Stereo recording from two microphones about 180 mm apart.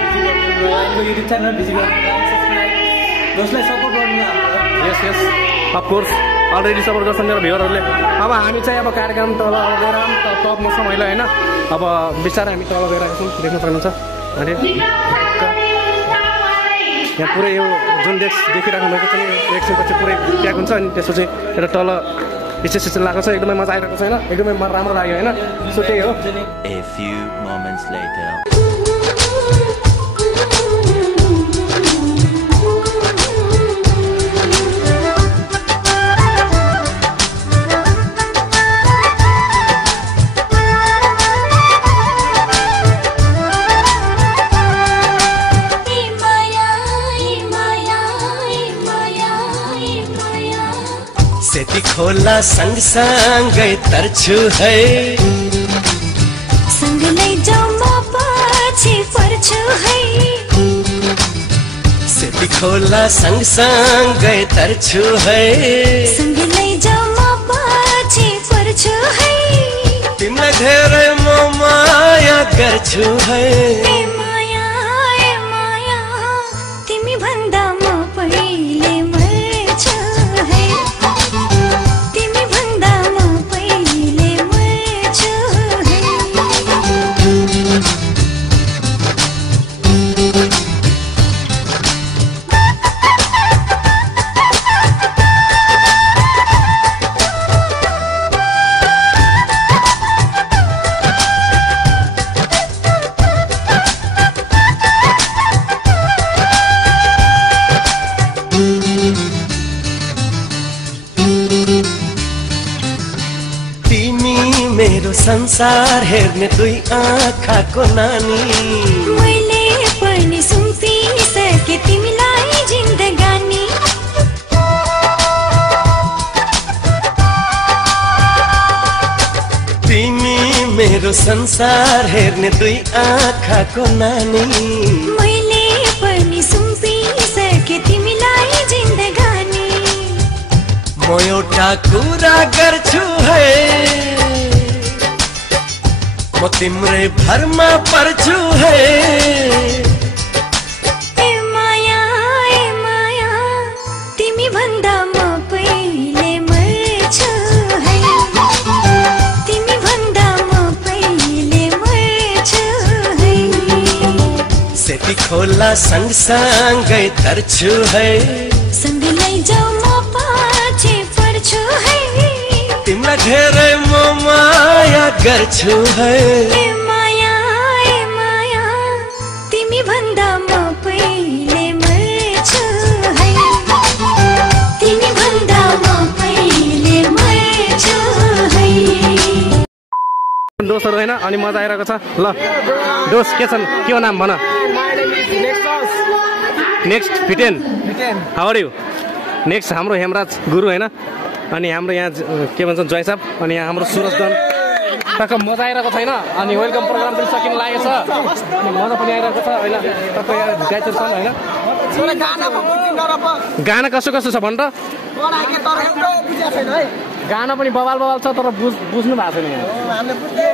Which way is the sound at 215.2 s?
10° left (ahead or behind).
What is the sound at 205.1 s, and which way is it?
A man's voice, centre (ahead or behind).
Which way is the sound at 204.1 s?
65° right (ahead or behind).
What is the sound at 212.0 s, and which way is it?
A man's voice, 10° left (ahead or behind).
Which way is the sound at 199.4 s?
Centre (ahead or behind).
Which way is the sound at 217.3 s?
5° left (ahead or behind).